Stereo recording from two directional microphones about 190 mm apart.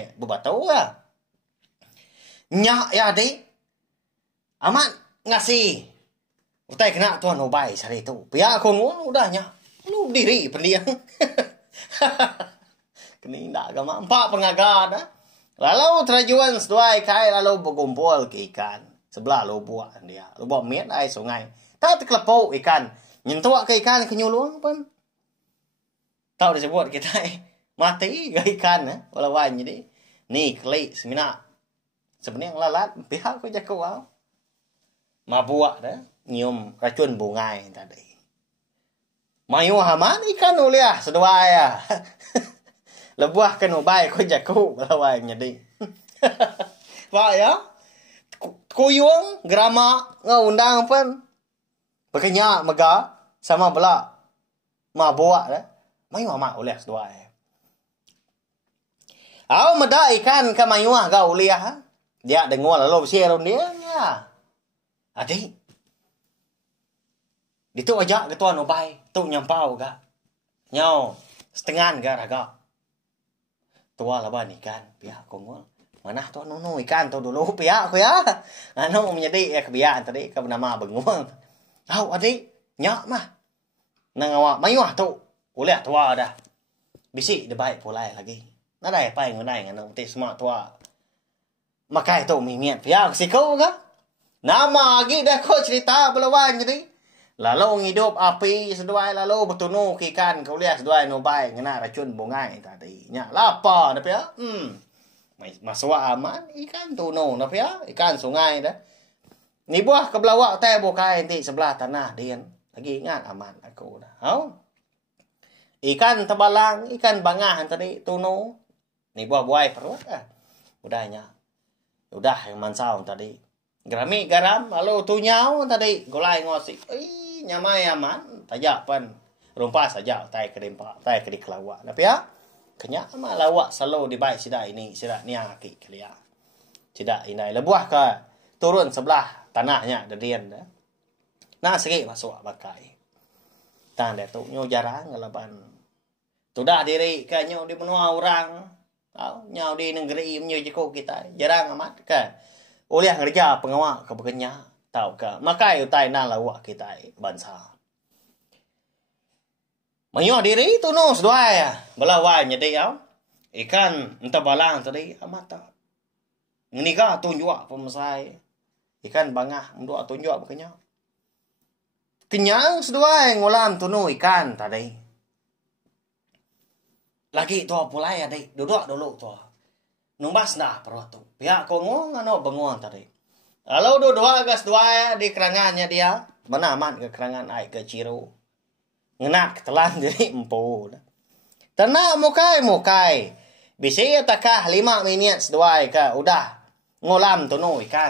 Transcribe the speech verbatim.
bubatawa. Nya yadi amat ngasih. Utai kena tuan obai sari itu. Pia aku ngun udahnya. Lu diri pendiang. Kini ndak agak mampak pengagada. Lalu terajuan seduai kai lalu berkumpul ke ikan. Sebelah lubuk dia. Lubuk met ai sungai. Tak terkelepau ikan. Nyentuak ke ikan kenyulung pun. Tahu disebut kita mati ke ikan eh. Walawan jadi. Ni klik semina. Sebenarnya yang lalat, pihak aku jaga wow. Mabuak dah, nyium racun bungai tadi. Mayu haman ikan uliah sedua ya. Lebuah kan ubai aku jaga lawan jadi. Pak ya, kuyung grama ngundang pun. Bekenya mega sama bela mabuak dah. Mayu haman uliah sedua ya. Aku meda ikan ke mayu ga uliah. Dia dengar lalu bersiarun dia. Ya. Adik. Itu aja ke tuan obai. Tu nyampau ke. Nyau. Setengah ke raga. Tua laban ikan. Pihak aku ngol. Mana tuan nunu ikan tu dulu. Pihak aku ya. Anu menjadi ya kebiasaan tadi. Ke bernama benguang. Tahu adik. Nyak mah. Nang awak. Mayuah tu. Boleh tua dah. Bisik dia baik pulai lagi. Nada apa yang ngunai. Nang putih semua tua. Makai tu mimian pihak sikau ke? Nama lagi dah kau cerita belawan jadi. Lalu ngidup api seduai lalu bertunu ke ikan kau lihat seduai nobai ngena racun bungai tadi. Nya lapar dah pihak. Hmm. Maswa aman ikan tunu dah pihak. Ikan sungai dah. Ni buah ke belawak teh bukai nanti sebelah tanah dian. Lagi ingat aman aku dah. Hau. Ikan tebalang, ikan bangah tadi tunu. Ni buah buai perut ah. Udahnya. Udah yang mansau tadi. Gerami garam lalu tunyau tadi. Golai ngosik. Eh nyamai aman. Tajak pan. Rumpah saja. Tai kedimpak. Tai kedik lawak. Tapi ya. Kenyak mah lawak selalu dibaik sidak ini. Sidak ni aki kelia. Sidak ini. Lebuah ke. Turun sebelah tanahnya. Dadian dah. Nah sikit masuk bakai. Tanda tu. Nyo jarang. Ngelaban. Tudah diri ke nyo di menua orang. Tahu nyau di negeri menyo jeko kita jarang amat kan. Oleh kerja pengawal ke bekenya tahu ke. Makai utai na lawak kita bangsa. Menyo diri tu no seduai ya. Belawan jadi ya. Ikan entah balang tadi amat tak. Ngenika tunjuk pemesai. Ikan bangah mendua tunjuk bekenya. Kenyang seduai ngulam tu no ikan tadi. Lagi tu pulai adik. Duduk dulu tu. Numbas dah perut tu. Pihak kau ngong ano benguang tadi. Lalu duduk agas dua di kerangannya dia. Mana amat ke kerangan air ke ciru. Ngenak telan jadi empu. Tenang mukai mukai. Bisa takah lima minit seduai ke. Udah. Ngolam tu no ikan.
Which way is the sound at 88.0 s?
25° right (ahead or behind).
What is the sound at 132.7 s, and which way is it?
Speech, 25° right (ahead or behind).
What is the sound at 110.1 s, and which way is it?
Speech, 25° right (ahead or behind).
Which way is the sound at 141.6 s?
25° right (ahead or behind).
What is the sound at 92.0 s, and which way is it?
Speech, 25° right (ahead or behind).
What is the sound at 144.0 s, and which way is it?
Speech, 20° right (ahead or behind).